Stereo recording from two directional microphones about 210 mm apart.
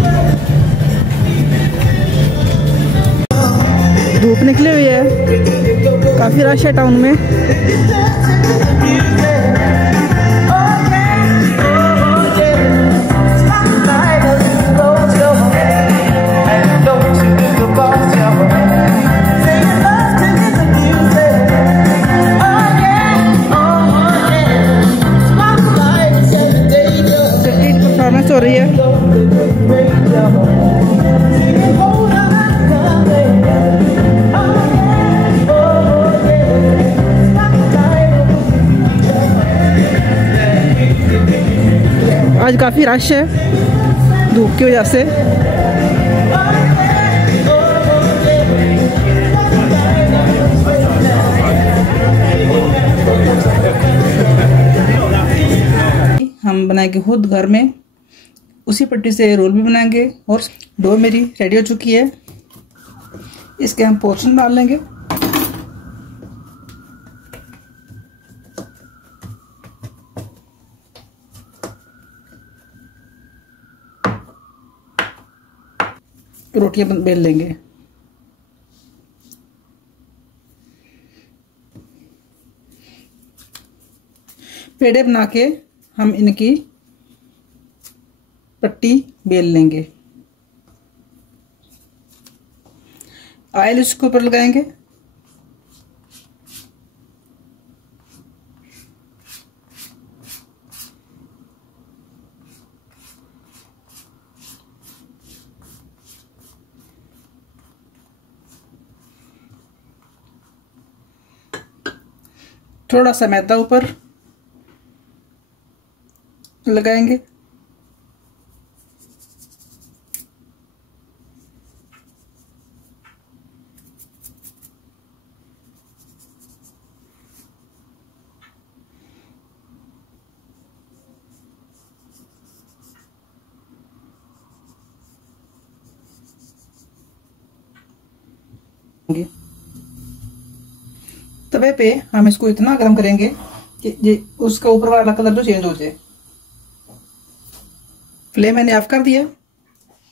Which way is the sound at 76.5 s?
45° left (ahead or behind).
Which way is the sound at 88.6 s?
50° left (ahead or behind).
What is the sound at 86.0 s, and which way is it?
Speech, 45° left (ahead or behind).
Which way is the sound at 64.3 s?
45° left (ahead or behind).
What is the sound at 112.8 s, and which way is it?
Speech, 45° left (ahead or behind).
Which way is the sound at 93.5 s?
45° left (ahead or behind).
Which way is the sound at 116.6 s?
50° left (ahead or behind).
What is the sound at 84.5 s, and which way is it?
Speech, 50° left (ahead or behind).